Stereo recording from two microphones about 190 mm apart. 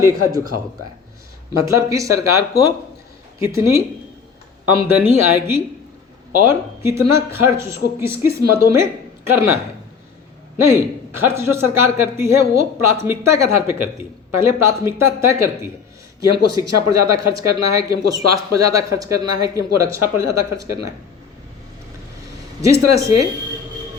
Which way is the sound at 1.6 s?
15° right (ahead or behind).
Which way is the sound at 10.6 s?
15° right (ahead or behind).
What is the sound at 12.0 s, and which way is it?
Speech, 15° right (ahead or behind).